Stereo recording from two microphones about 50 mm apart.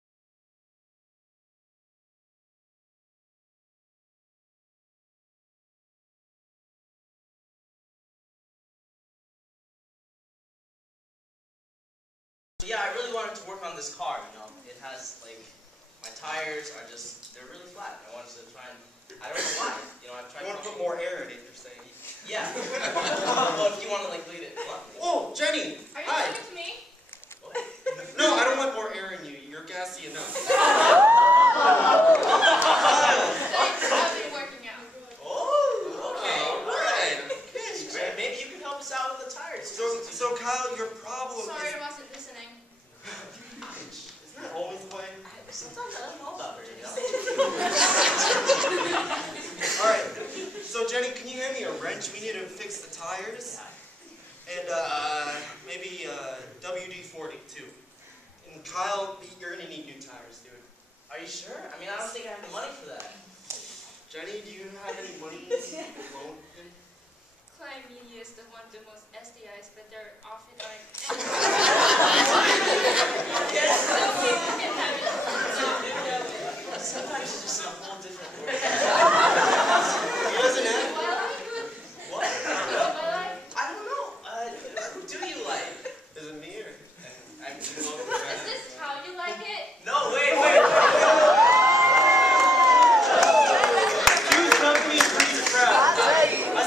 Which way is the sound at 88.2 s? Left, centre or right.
Centre.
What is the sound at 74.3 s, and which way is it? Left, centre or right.
Chatter, centre.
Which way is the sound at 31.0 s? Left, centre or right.
Right.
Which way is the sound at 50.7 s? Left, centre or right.
Centre.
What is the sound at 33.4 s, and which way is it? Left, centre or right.
Chuckle, centre.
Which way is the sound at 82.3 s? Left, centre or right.
Centre.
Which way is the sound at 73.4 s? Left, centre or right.
Centre.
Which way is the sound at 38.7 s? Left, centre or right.
Centre.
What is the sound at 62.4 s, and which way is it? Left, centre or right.
Speech, centre.